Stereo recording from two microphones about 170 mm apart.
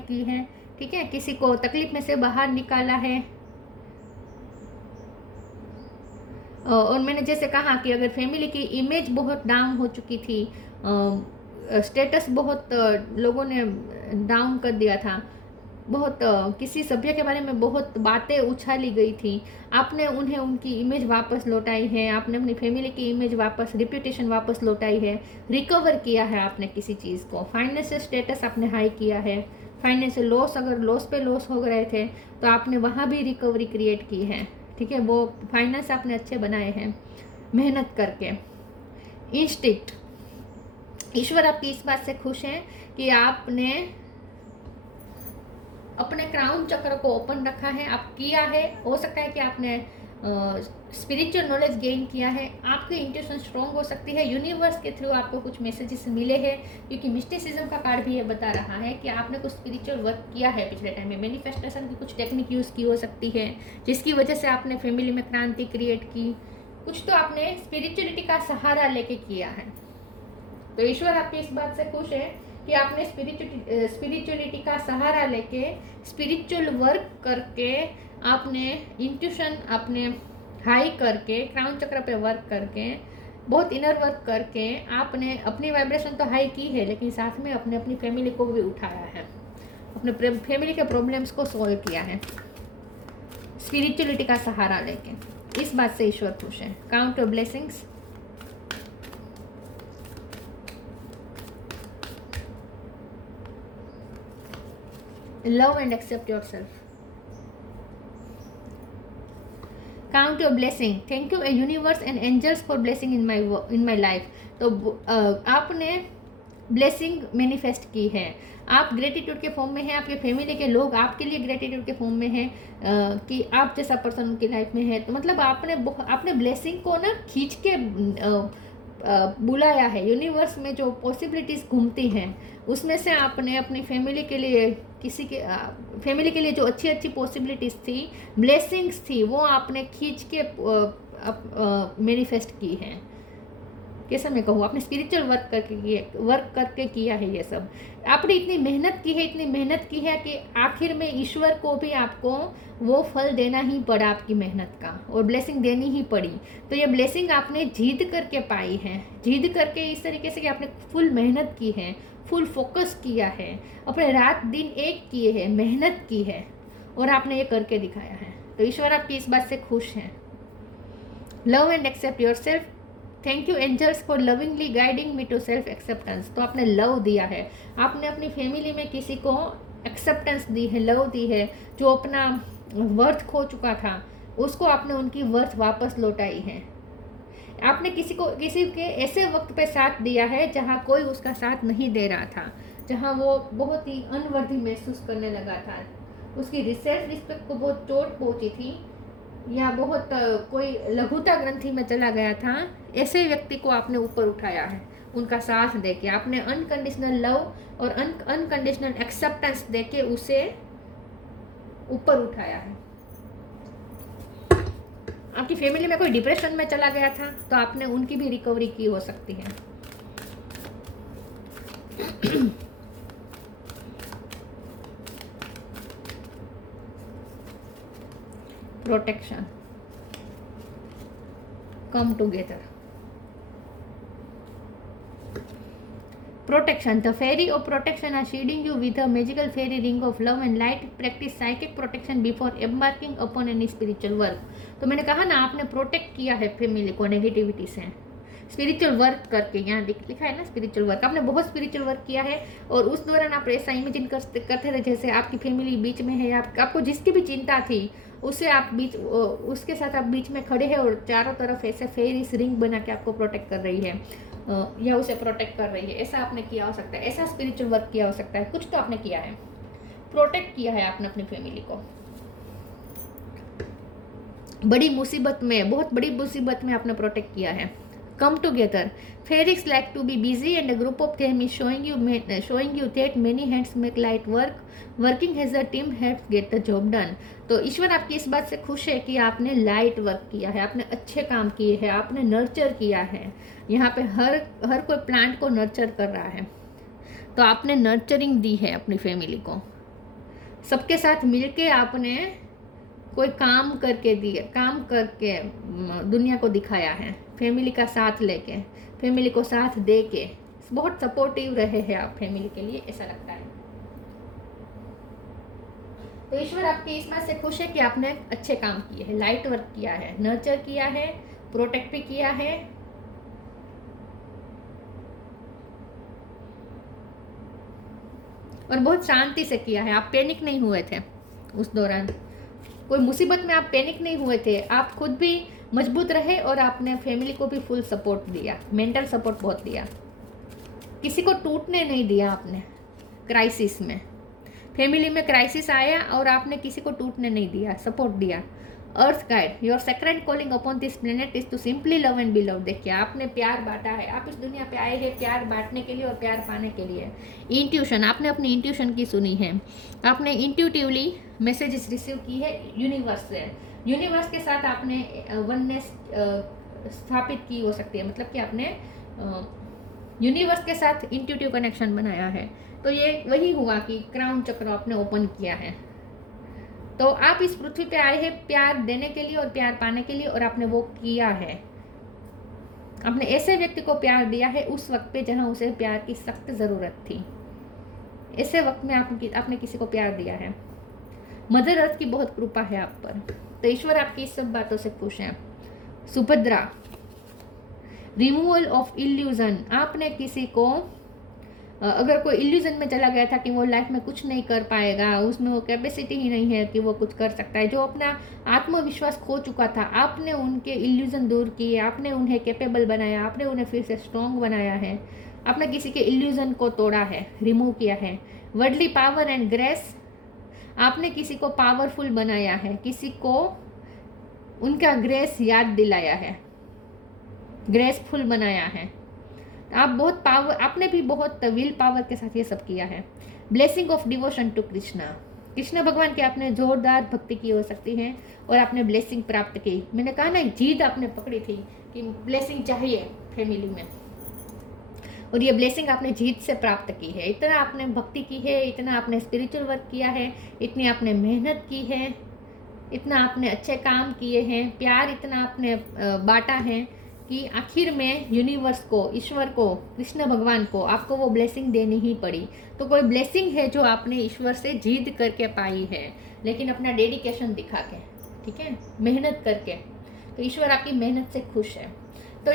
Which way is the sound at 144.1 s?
50° left (ahead or behind).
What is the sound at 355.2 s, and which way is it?
A woman's voice, 75° left (ahead or behind).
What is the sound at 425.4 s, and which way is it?
A woman's voice, 55° left (ahead or behind).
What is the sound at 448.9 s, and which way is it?
A woman's voice, 50° left (ahead or behind).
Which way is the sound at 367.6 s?
55° left (ahead or behind).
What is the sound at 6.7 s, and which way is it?
A woman's voice, 50° left (ahead or behind).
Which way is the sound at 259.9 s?
55° left (ahead or behind).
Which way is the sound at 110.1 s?
50° left (ahead or behind).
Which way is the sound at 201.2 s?
60° left (ahead or behind).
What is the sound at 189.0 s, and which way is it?
A woman's voice, 50° left (ahead or behind).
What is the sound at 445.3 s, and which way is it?
A woman's voice, 55° left (ahead or behind).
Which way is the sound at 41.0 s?
50° left (ahead or behind).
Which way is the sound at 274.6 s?
55° left (ahead or behind).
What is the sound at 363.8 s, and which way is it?
A woman's voice, 55° left (ahead or behind).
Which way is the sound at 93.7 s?
55° left (ahead or behind).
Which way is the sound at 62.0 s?
60° left (ahead or behind).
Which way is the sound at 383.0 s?
60° left (ahead or behind).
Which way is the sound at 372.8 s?
70° left (ahead or behind).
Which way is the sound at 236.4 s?
55° left (ahead or behind).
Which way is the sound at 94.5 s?
55° left (ahead or behind).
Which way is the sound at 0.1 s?
55° left (ahead or behind).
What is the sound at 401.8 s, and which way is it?
A woman's voice, 55° left (ahead or behind).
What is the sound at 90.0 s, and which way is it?
A woman's voice, 60° left (ahead or behind).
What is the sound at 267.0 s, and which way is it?
A woman's voice, 60° left (ahead or behind).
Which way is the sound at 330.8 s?
70° left (ahead or behind).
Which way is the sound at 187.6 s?
50° left (ahead or behind).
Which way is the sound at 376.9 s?
60° left (ahead or behind).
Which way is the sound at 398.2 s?
55° left (ahead or behind).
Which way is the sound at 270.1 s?
50° left (ahead or behind).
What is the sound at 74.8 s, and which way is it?
A woman's voice, 65° left (ahead or behind).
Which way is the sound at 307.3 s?
55° left (ahead or behind).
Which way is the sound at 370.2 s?
55° left (ahead or behind).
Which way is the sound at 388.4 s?
60° left (ahead or behind).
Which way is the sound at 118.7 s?
50° left (ahead or behind).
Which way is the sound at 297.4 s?
70° left (ahead or behind).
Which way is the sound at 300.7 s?
55° left (ahead or behind).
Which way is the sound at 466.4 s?
60° left (ahead or behind).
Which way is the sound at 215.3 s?
55° left (ahead or behind).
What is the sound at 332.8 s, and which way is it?
A woman's voice, 55° left (ahead or behind).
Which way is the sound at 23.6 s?
55° left (ahead or behind).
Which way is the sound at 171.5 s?
55° left (ahead or behind).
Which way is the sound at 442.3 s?
70° left (ahead or behind).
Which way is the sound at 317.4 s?
60° left (ahead or behind).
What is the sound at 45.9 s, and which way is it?
A woman's voice, 70° left (ahead or behind).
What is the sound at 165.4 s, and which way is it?
A woman's voice, 50° left (ahead or behind).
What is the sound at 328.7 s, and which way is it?
A woman's voice, 65° left (ahead or behind).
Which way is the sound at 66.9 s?
50° left (ahead or behind).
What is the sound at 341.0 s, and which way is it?
A woman's voice, 55° left (ahead or behind).